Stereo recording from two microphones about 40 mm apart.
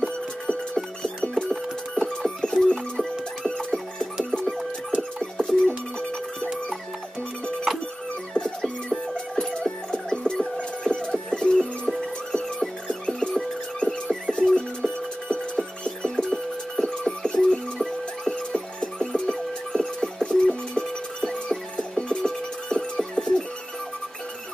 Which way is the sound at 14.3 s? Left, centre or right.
Left.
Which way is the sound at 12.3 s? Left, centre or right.
Centre.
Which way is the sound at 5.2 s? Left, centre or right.
Left.